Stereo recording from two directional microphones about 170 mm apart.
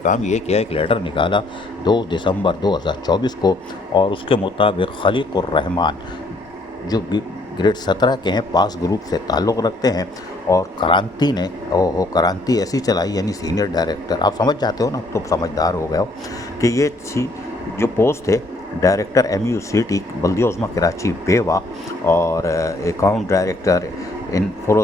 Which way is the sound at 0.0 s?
45° left (ahead or behind).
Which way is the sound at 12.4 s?
20° left (ahead or behind).